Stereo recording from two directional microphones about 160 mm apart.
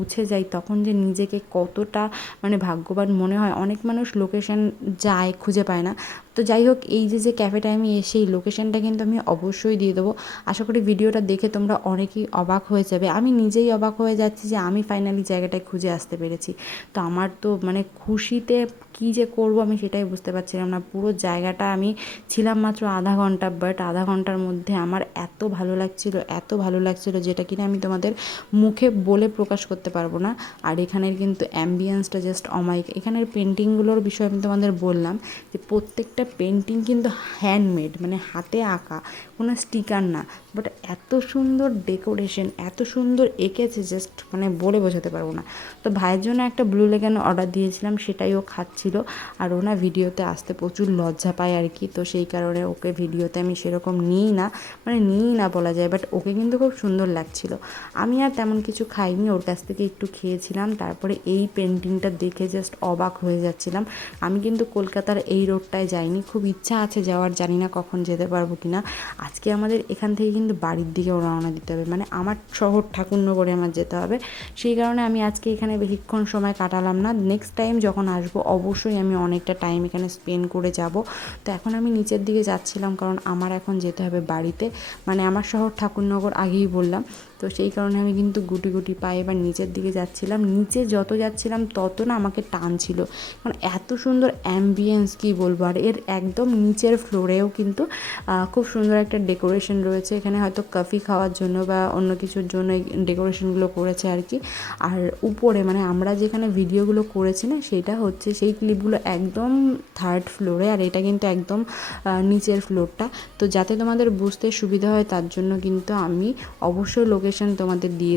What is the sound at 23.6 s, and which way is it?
A woman's voice, 15° left (ahead or behind).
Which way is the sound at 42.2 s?
35° left (ahead or behind).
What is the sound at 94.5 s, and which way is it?
A woman's voice, 25° left (ahead or behind).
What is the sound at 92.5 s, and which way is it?
Speech, 25° left (ahead or behind).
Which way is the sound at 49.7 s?
25° left (ahead or behind).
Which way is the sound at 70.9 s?
20° left (ahead or behind).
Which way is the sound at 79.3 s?
30° left (ahead or behind).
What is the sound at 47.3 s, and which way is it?
Speech, 10° left (ahead or behind).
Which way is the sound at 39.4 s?
15° left (ahead or behind).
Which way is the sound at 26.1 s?
25° left (ahead or behind).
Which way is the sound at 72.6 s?
30° left (ahead or behind).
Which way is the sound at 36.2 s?
35° left (ahead or behind).